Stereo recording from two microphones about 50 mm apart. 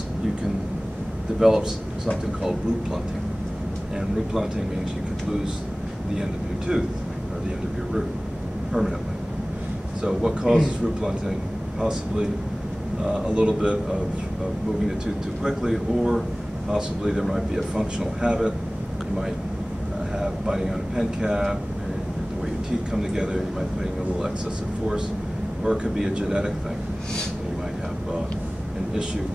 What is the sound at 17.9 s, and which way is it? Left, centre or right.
Speech, centre.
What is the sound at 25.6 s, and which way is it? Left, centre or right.
Speech, centre.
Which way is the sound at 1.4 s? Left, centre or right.
Centre.